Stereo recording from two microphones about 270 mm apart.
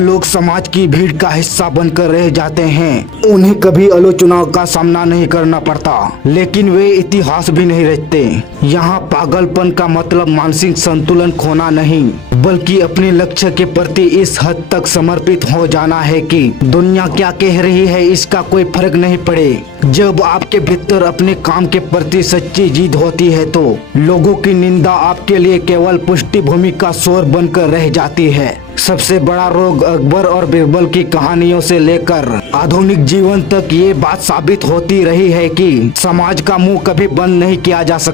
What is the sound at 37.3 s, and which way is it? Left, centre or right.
A man's voice, left.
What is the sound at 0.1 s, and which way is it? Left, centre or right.
Speech, left.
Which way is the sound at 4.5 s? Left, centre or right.
Left.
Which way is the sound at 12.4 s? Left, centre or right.
Left.